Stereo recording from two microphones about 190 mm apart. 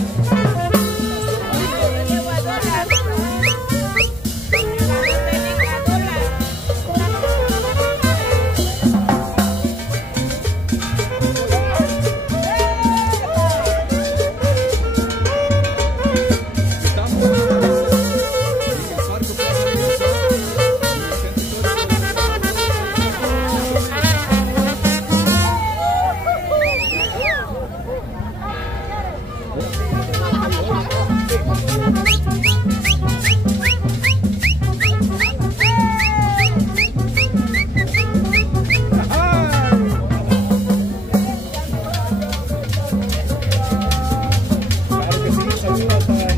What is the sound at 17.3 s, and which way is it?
Music, 10° right (ahead or behind).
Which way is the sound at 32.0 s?
60° right (ahead or behind).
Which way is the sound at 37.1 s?
10° right (ahead or behind).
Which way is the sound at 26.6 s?
65° right (ahead or behind).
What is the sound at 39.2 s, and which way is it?
Music, 60° right (ahead or behind).